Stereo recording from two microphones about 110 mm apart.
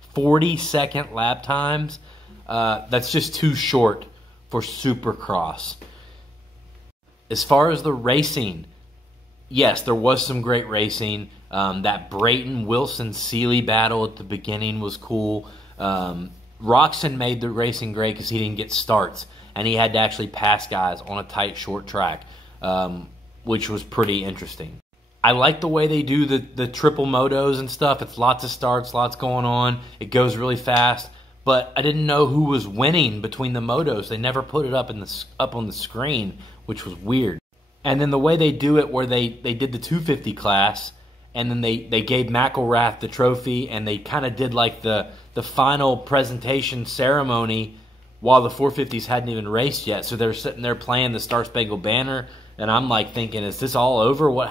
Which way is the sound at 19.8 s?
50° right (ahead or behind).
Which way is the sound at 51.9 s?
50° right (ahead or behind).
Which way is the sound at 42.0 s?
Centre (ahead or behind).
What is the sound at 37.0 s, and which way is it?
Speech, 10° right (ahead or behind).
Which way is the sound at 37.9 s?
5° left (ahead or behind).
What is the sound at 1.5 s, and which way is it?
Speech, 45° right (ahead or behind).